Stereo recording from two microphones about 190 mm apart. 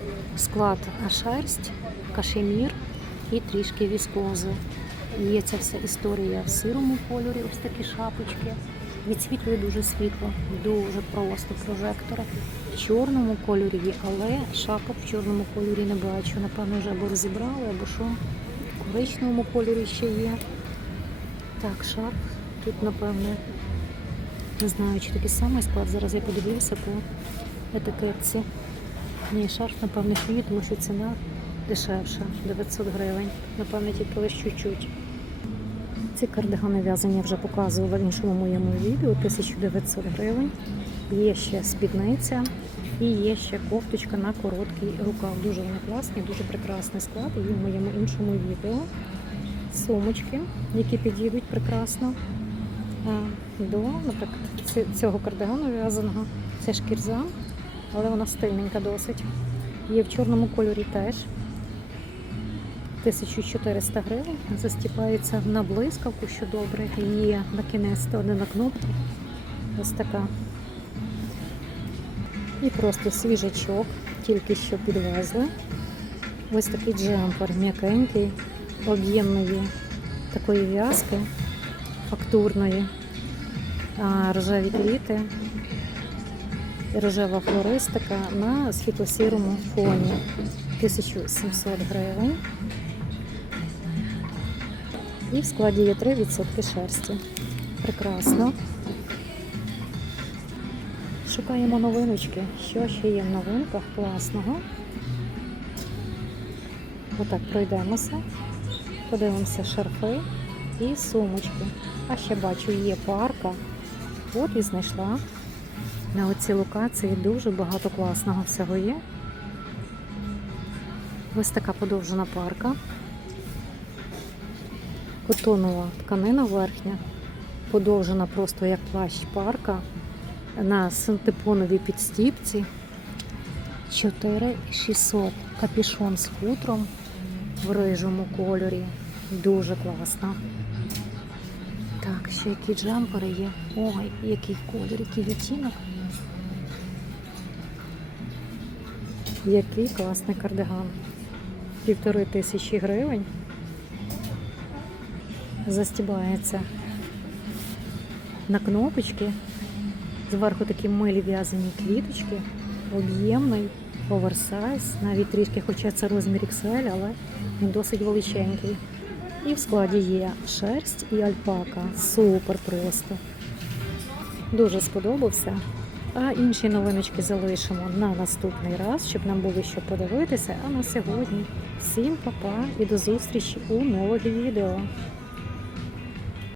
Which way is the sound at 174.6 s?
10° right (ahead or behind).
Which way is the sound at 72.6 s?
20° right (ahead or behind).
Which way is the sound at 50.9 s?
10° right (ahead or behind).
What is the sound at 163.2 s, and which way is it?
Speech, 15° right (ahead or behind).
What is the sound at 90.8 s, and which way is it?
Speech, 15° right (ahead or behind).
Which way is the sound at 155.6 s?
15° right (ahead or behind).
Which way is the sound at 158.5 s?
10° right (ahead or behind).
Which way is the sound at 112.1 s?
15° right (ahead or behind).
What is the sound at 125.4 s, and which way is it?
A woman's voice, 20° right (ahead or behind).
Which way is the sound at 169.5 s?
10° right (ahead or behind).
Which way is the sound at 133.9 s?
25° right (ahead or behind).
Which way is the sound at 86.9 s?
15° right (ahead or behind).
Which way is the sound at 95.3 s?
20° right (ahead or behind).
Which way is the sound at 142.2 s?
15° right (ahead or behind).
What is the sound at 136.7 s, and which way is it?
Speech, 10° right (ahead or behind).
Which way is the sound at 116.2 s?
15° right (ahead or behind).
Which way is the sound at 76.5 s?
15° right (ahead or behind).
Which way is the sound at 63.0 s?
10° right (ahead or behind).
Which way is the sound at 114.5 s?
10° right (ahead or behind).